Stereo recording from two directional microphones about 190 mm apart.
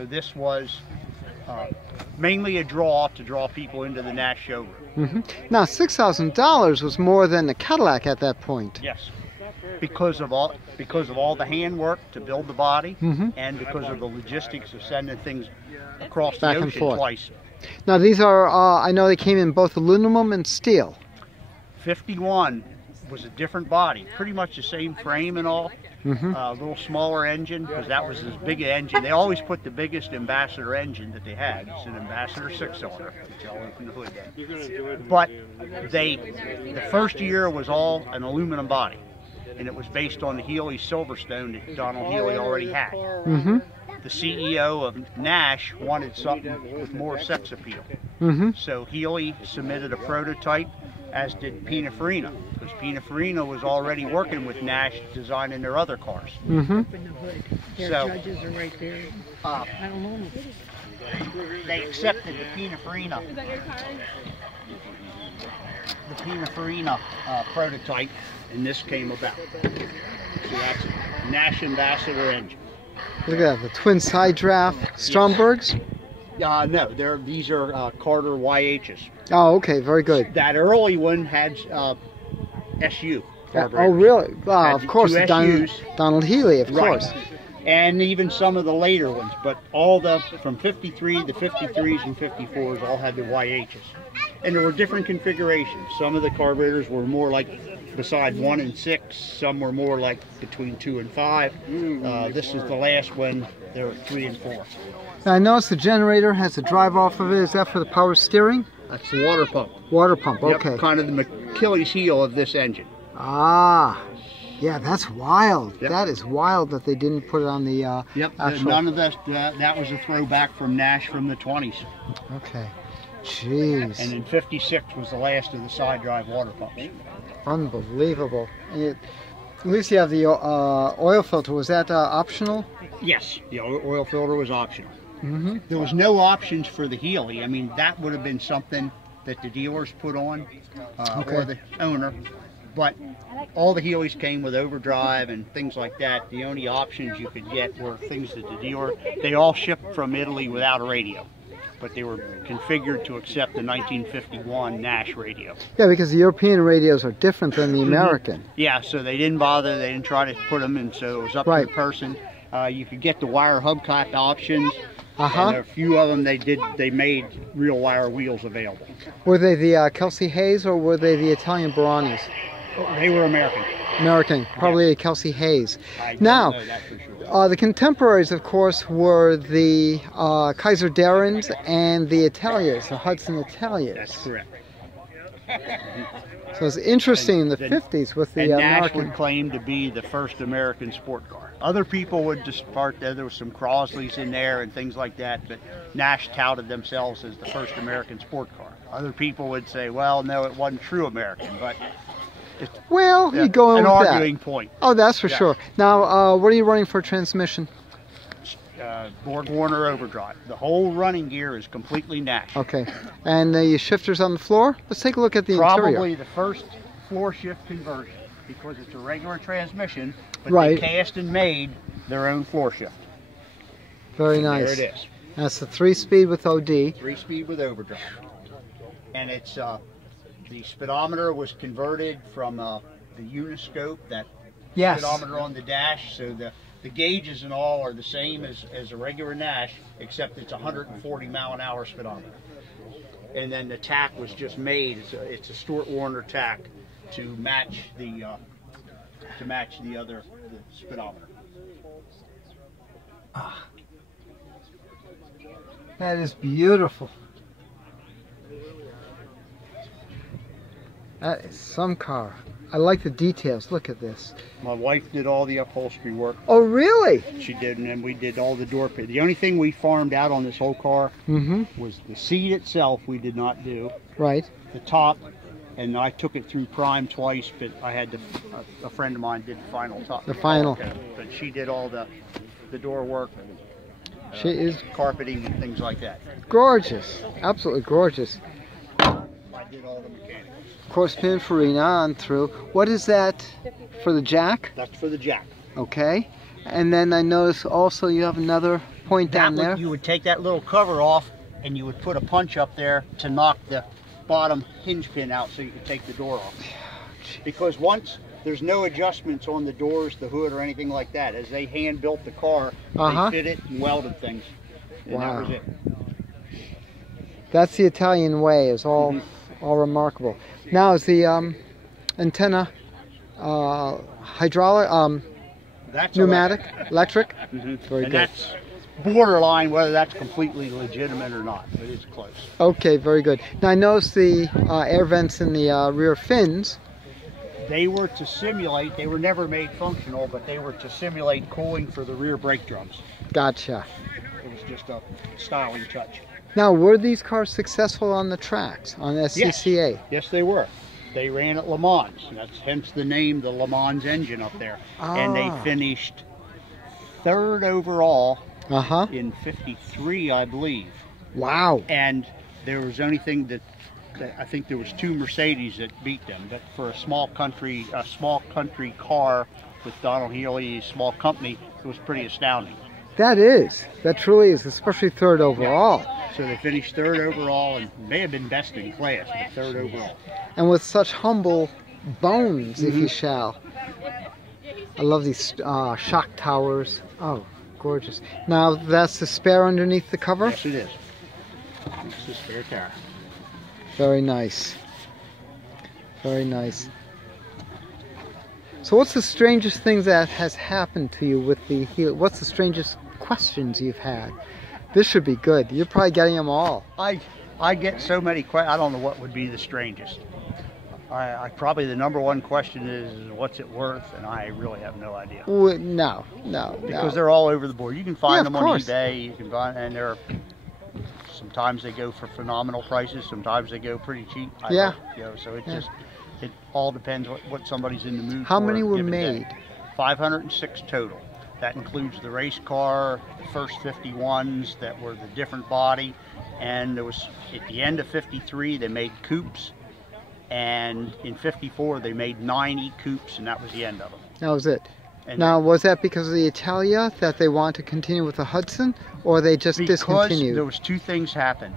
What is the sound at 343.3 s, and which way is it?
Speech, centre (ahead or behind).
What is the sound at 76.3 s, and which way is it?
Speech, 30° right (ahead or behind).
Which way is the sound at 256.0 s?
20° left (ahead or behind).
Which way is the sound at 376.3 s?
50° right (ahead or behind).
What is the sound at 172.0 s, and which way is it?
Speech, 45° right (ahead or behind).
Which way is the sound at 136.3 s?
40° right (ahead or behind).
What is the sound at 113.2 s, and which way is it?
Speech, 5° right (ahead or behind).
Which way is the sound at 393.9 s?
Centre (ahead or behind).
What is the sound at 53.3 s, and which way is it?
Speech, centre (ahead or behind).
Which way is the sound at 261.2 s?
10° left (ahead or behind).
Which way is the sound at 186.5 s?
Centre (ahead or behind).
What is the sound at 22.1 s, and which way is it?
Speech, 5° right (ahead or behind).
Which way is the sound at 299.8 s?
40° right (ahead or behind).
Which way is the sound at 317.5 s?
5° right (ahead or behind).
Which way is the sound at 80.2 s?
40° right (ahead or behind).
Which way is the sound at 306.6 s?
Centre (ahead or behind).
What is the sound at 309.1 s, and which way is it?
Speech, 40° right (ahead or behind).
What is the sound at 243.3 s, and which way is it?
A man's voice, 25° right (ahead or behind).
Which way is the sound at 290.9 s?
Centre (ahead or behind).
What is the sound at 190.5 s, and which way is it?
Speech, 10° right (ahead or behind).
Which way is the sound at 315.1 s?
5° right (ahead or behind).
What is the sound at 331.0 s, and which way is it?
Speech, 10° right (ahead or behind).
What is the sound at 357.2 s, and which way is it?
Speech, 30° right (ahead or behind).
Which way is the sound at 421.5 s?
Centre (ahead or behind).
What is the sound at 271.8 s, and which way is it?
Speech, 45° right (ahead or behind).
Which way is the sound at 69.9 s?
55° right (ahead or behind).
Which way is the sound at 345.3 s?
35° right (ahead or behind).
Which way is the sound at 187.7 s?
15° right (ahead or behind).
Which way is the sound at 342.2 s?
30° right (ahead or behind).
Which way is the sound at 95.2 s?
45° right (ahead or behind).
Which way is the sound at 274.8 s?
35° right (ahead or behind).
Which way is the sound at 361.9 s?
45° right (ahead or behind).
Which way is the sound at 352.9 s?
55° right (ahead or behind).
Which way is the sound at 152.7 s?
5° right (ahead or behind).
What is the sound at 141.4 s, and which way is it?
Speech, 50° right (ahead or behind).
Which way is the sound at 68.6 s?
50° right (ahead or behind).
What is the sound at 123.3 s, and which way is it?
Speech, centre (ahead or behind).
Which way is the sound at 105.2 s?
5° right (ahead or behind).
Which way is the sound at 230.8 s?
15° right (ahead or behind).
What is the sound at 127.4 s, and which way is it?
Speech, centre (ahead or behind).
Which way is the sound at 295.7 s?
5° left (ahead or behind).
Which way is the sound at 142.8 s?
50° right (ahead or behind).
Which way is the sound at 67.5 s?
40° right (ahead or behind).